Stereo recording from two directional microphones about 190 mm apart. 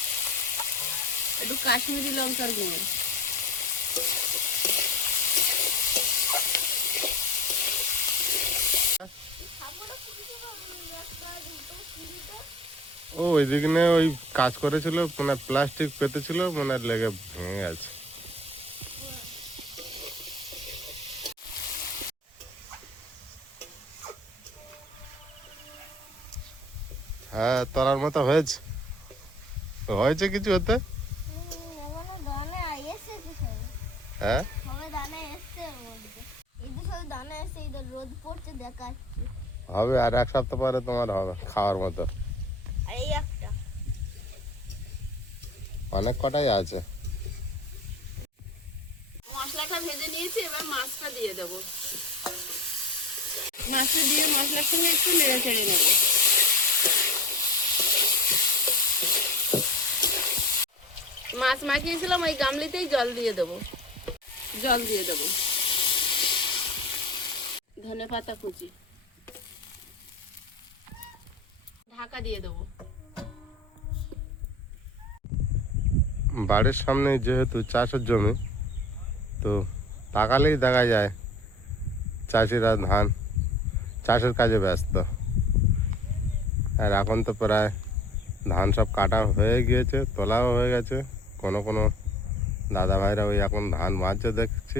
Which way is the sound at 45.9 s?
30° left (ahead or behind).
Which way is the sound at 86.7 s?
10° left (ahead or behind).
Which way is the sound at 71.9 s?
5° left (ahead or behind).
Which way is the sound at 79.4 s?
10° left (ahead or behind).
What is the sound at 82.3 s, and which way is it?
Speech, 15° left (ahead or behind).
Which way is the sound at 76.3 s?
10° left (ahead or behind).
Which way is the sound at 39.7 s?
15° left (ahead or behind).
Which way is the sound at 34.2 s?
Centre (ahead or behind).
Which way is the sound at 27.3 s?
Centre (ahead or behind).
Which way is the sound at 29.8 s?
Centre (ahead or behind).